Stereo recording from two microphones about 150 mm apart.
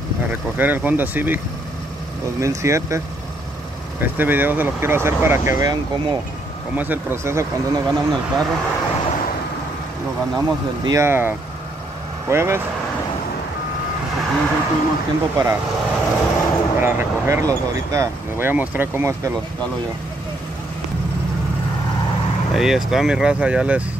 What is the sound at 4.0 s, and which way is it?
Speech, 10° right (ahead or behind).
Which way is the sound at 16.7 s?
15° right (ahead or behind).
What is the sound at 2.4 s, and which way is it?
Speech, 20° right (ahead or behind).